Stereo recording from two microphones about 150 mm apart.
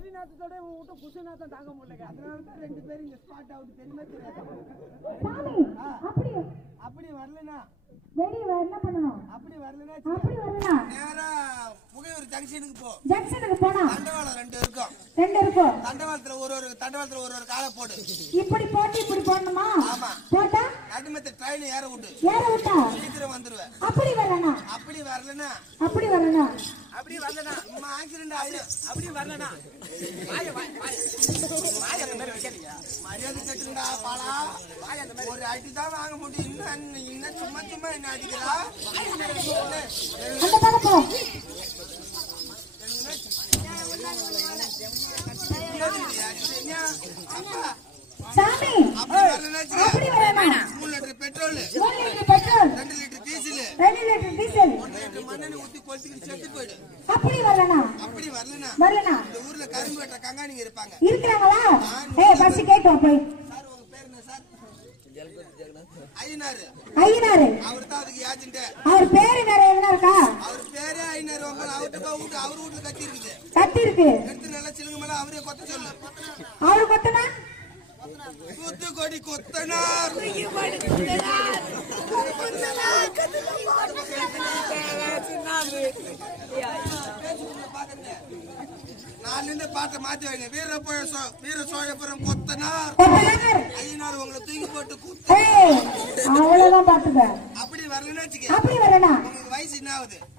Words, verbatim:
நேரத்தோட விட்டு குசு நேரத்தை தாங்க முடியல. அதனால தான் ரெண்டு பேரும் இங்க ஸ்பாட் ஆகுது. தெரியுமா தெரியாது? அப்படி வரலனா வெளிய என்ன பண்ணணும்? அப்படி வரலனா அப்படி வரலனா நேரா முகையூர் ஜங்ஷனுக்கு போ. ஜங்ஷனுக்கு போனா தண்டவாளம் ரெண்டு இருக்கும். ரெண்டு இருக்கும். தண்டவாளத்துல ஒரு ஒரு தண்டவாளத்துல ஒரு ஒரு காலை போடு. இப்படி போட்டு இப்படி போடணுமா? ஆமா. போட்டா நடுமத்த ட்ரெயின் ஏற விடு. ஏற விட்டா சீக்கிரம் வந்துருவே. அப்படி வரலனா அப்படி வரலனா அப்படி வரலனா அப்படி வரலனா அம்மா ஆக்சிடென்ட் ஆயிரு. அப்படி வரலனா வாய வாய வாய அந்த மாதிரி வைக்கலையா? மரியாதை கேட்டுடா பாலா. வாய அந்த மாதிரி ஒரு அடி தான் வாங்க முடியும். இன்னும் இன்னும் சும்மா சும்மா என்ன அடிக்கிறா? வாய அந்த பக்கம் போ. சாமி அப்படி வரலனா மூணு லிட்டர் பெட்ரோல் மூணு லிட்டர் பெட்ரோல் ரெண்டு லிட்டர் டீசல் ரெண்டு லிட்டர் டீசல் ஒரு லிட்டர் மண்ணெண்ணெய் ஊத்தி கொளுத்திட்டு செத்து போய்டு. அப்படி வரலனா அப்படி வரலனா வரலனா இந்த ஊர்ல கரும்பு வெட்ட கங்காணிங்க இருப்பாங்க. இருக்கறாங்களா? ஏய் பஸ் கேட்டோ போய். சார் உங்க பேர் என்ன சார்? ஜல்பத் ஜெகநாத் ஐயனார். ஐயனார் அவர் தான் அதுக்கு ஏஜென்ட். அவர் பேர் வேற என்ன இருக்கா? அவர் பேரே ஐயனார். உங்க அவட்ட போ ஊட்டு அவர் வீட்ல கட்டி இருக்குது. கட்டி இருக்கு. எடுத்து நல்லா சிலுங்க மேல அவரே கொத்த சொல்லு. அவர் கொத்தனா குத்து கொடி கொத்தனார் குத்தி கொடி கொத்தனார் கொத்தனார் கொத்தனார் சின்னாரு நாலிந்த பாட்டை மாத்தி வைங்க. வீரப்பழ வீர சோழபுரம் கொத்தனார் ஐயனார் உங்களை தூக்கி போட்டு குத்து. அவ்வளவுதான் பாத்துக்க. அப்படி வரலன்னா அப்படி வரலனா உங்களுக்கு வயசு என்ன ஆகுது?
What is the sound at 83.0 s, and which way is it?
Chatter, 90° left.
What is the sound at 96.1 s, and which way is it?
A woman's voice, 90° left.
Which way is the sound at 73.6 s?
60° left (ahead or behind).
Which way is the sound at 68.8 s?
55° left (ahead or behind).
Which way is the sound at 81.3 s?
10° right (ahead or behind).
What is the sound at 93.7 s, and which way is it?
A man's voice, centre (ahead or behind).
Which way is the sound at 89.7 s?
5° left (ahead or behind).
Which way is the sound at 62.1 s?
70° left (ahead or behind).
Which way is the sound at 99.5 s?
5° left (ahead or behind).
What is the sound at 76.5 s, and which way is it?
A man's voice, 60° left (ahead or behind).